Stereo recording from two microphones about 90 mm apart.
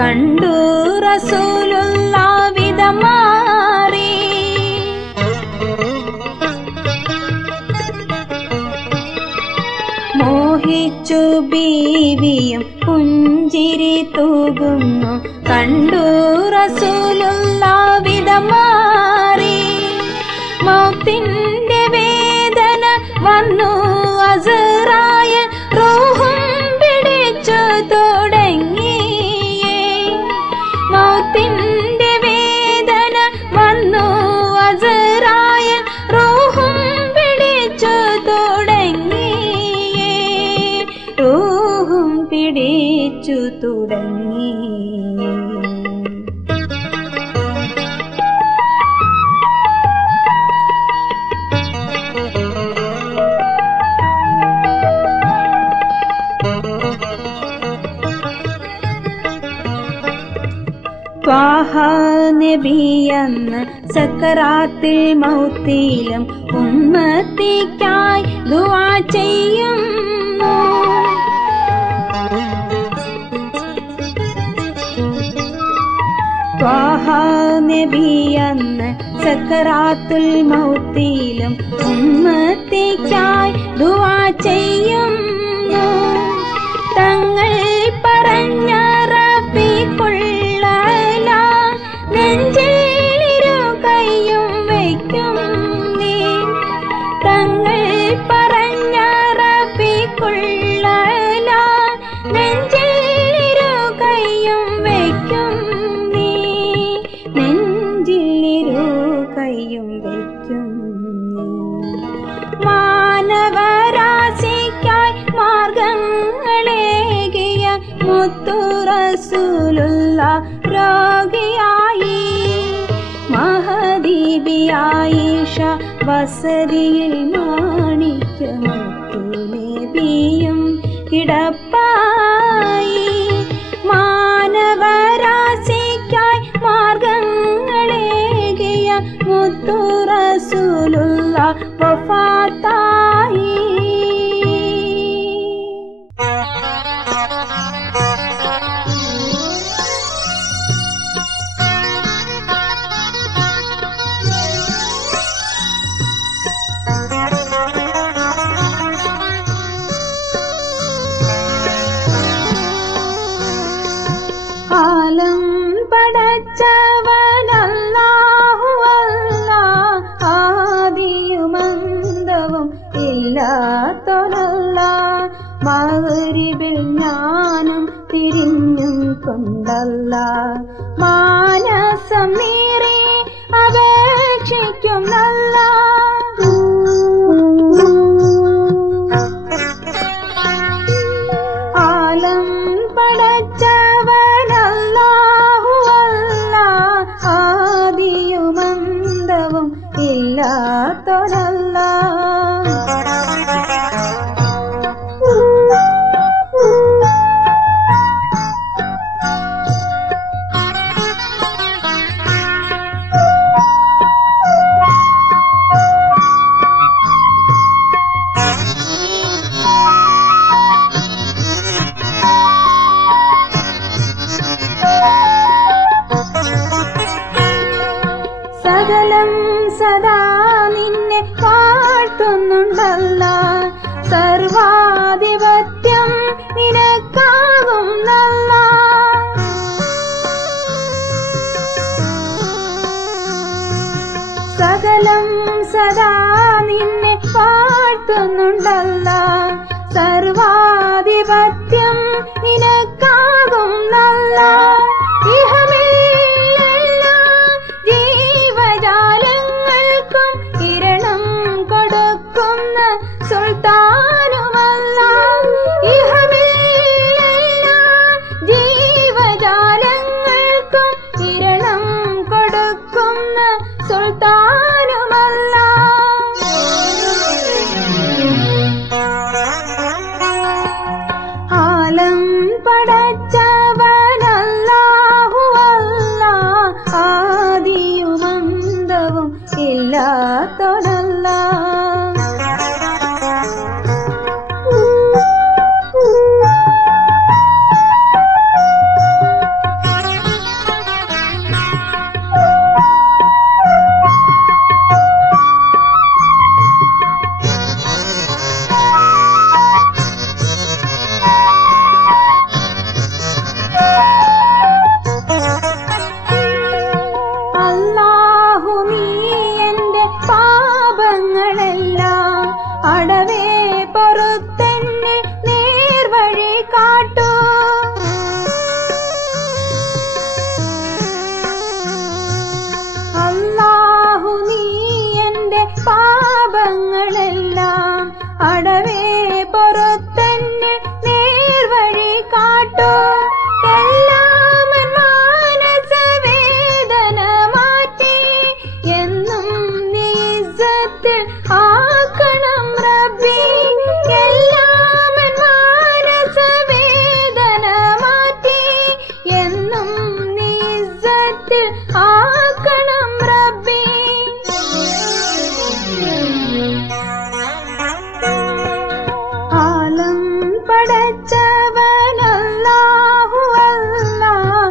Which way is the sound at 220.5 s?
45° right (ahead or behind).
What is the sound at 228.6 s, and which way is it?
Music, 40° right (ahead or behind).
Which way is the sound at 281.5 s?
40° right (ahead or behind).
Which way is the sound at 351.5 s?
40° right (ahead or behind).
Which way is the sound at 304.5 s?
30° right (ahead or behind).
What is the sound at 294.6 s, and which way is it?
Music, 35° right (ahead or behind).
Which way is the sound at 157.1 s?
40° right (ahead or behind).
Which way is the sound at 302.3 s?
40° right (ahead or behind).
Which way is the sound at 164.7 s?
40° right (ahead or behind).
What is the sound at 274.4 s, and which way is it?
Music, 35° right (ahead or behind).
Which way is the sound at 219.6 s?
40° right (ahead or behind).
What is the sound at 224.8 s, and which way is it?
Music, 35° right (ahead or behind).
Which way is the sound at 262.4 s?
35° right (ahead or behind).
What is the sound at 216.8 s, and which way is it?
Music, 50° right (ahead or behind).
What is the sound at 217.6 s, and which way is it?
Music, 30° right (ahead or behind).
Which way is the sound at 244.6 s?
40° right (ahead or behind).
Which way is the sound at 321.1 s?
30° right (ahead or behind).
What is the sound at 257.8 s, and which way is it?
Music, 35° right (ahead or behind).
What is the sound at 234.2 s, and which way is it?
Music, 35° right (ahead or behind).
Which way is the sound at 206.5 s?
35° right (ahead or behind).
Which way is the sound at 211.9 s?
35° right (ahead or behind).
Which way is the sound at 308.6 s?
40° right (ahead or behind).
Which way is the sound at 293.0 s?
40° right (ahead or behind).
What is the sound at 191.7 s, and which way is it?
Music, 30° right (ahead or behind).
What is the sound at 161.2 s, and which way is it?
Music, 35° right (ahead or behind).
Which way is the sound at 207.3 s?
30° right (ahead or behind).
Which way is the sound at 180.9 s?
50° right (ahead or behind).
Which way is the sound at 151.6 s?
40° right (ahead or behind).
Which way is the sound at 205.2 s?
35° right (ahead or behind).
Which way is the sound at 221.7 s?
35° right (ahead or behind).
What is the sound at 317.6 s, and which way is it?
Music, 45° right (ahead or behind).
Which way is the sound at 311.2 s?
35° right (ahead or behind).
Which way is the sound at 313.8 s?
30° right (ahead or behind).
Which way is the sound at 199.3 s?
40° right (ahead or behind).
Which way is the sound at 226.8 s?
30° right (ahead or behind).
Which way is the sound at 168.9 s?
45° right (ahead or behind).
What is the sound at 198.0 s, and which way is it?
Music, 35° right (ahead or behind).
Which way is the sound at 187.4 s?
40° right (ahead or behind).